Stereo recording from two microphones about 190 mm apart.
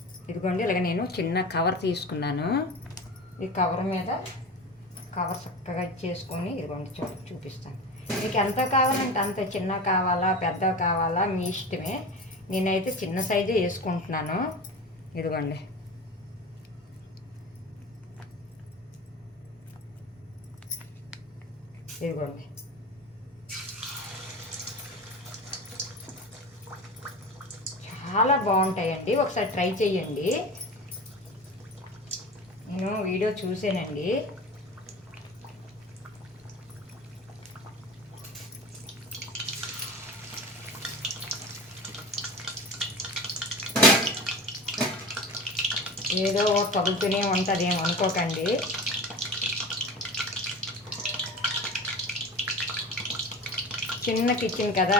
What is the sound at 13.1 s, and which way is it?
A woman's voice, 45° left (ahead or behind).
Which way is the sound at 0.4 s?
45° left (ahead or behind).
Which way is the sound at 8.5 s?
35° left (ahead or behind).